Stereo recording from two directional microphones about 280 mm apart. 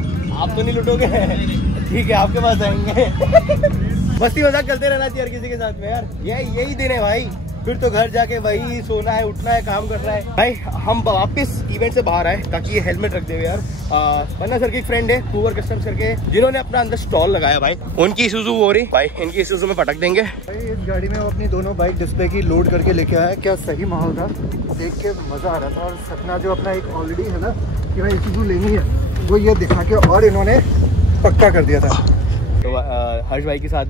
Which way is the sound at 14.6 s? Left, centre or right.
Centre.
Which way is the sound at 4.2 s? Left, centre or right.
Centre.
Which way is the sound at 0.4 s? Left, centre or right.
Centre.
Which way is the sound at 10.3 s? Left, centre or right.
Centre.